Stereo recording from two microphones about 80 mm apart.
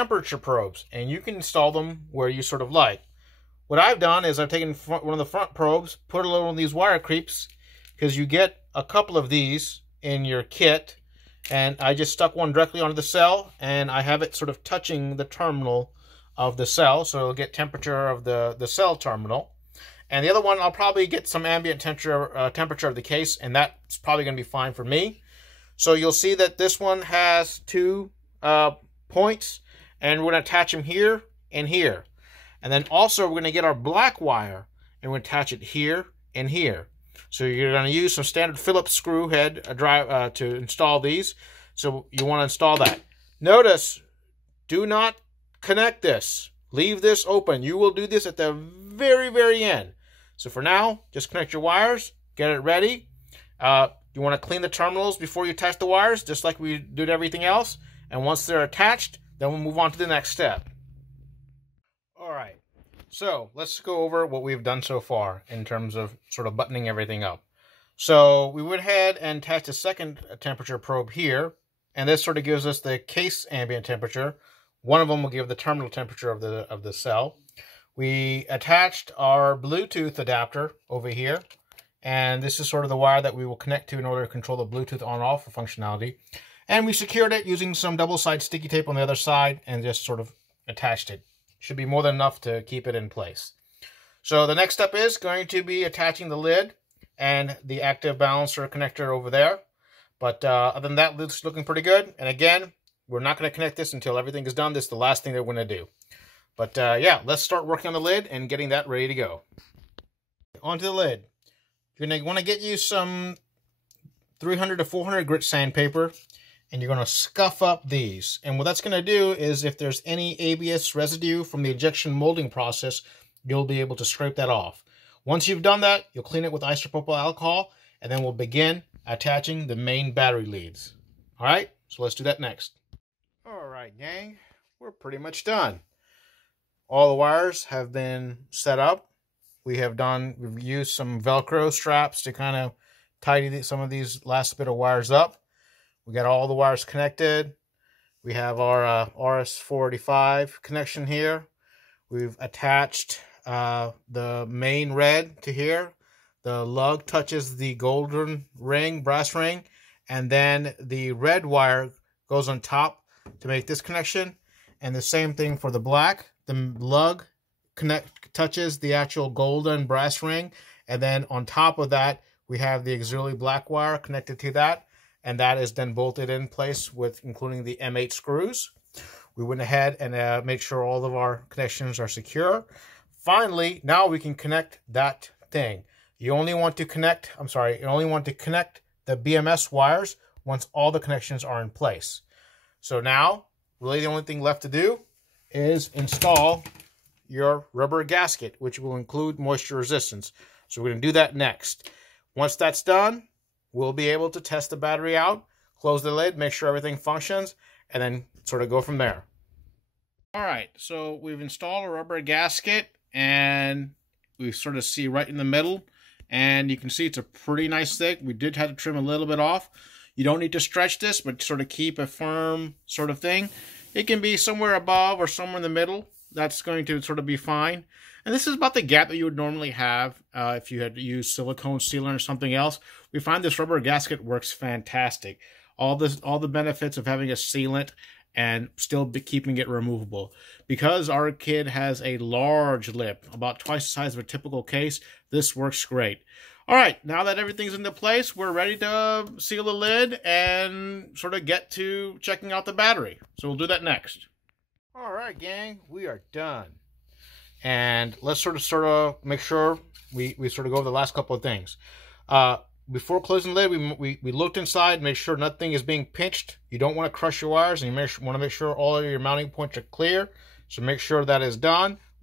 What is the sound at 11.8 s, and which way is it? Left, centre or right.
Speech, centre.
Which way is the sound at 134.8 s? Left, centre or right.
Centre.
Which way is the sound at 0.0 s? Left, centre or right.
Centre.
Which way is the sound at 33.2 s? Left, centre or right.
Right.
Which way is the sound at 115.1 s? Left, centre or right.
Centre.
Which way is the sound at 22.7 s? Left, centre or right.
Centre.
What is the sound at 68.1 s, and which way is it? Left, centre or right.
Speech, centre.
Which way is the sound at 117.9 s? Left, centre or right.
Centre.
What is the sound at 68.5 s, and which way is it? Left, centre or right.
Speech, right.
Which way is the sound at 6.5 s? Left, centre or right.
Centre.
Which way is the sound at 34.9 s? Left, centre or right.
Right.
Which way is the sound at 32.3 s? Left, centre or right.
Right.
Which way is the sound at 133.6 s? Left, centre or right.
Centre.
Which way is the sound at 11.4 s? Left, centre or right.
Right.